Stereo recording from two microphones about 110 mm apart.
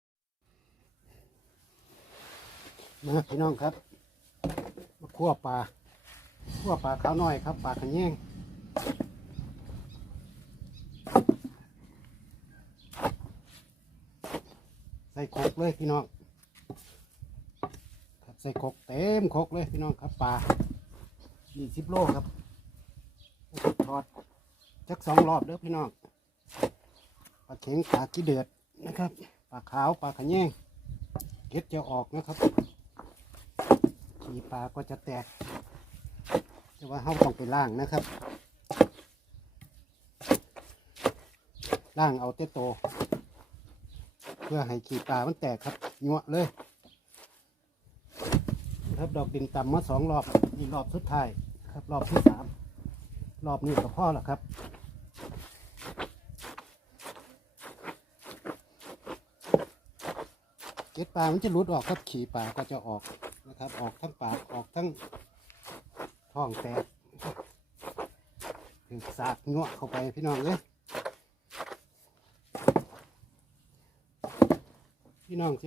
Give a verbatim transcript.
นะพี่น้องครับมาคั่วปลาคั่วปลาขาวน้อยครับปลาขะแยงใส่ครกเลยพี่น้องครับใส่ครกเต็มครกเลยพี่น้องครับปลายี่สิบโลครับทอดจักสองรอบเด้อพี่น้องปลาเข็งปลาขี้เดือดนะครับปลาขาวปลาขะแยงเก็ดจะออกนะครับขี้ปลาก็จะแตกแต่ว่าเราต้องไปล้างนะครับล้างเอาเต้โตเพื่อให้ขี้ปลามันแตกครับยั่วเลยครับดอกดินต่ำมาสองรอบนี่รอบสุดท้ายครับรอบที่สามรอบนี้ก็พอแล้วครับเกล็ดปลามันจะรุดออกครับขี้ปลาก็จะออกนะครับออกทั้งปากออกทั้งท้องแตกถึงสากงัวเข้าไปพี่น้องเลยพี่น้อง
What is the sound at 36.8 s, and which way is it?
Speech, 30° left (ahead or behind).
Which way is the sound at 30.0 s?
60° left (ahead or behind).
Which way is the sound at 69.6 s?
5° left (ahead or behind).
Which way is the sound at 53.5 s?
20° left (ahead or behind).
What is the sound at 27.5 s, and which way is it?
Speech, 35° left (ahead or behind).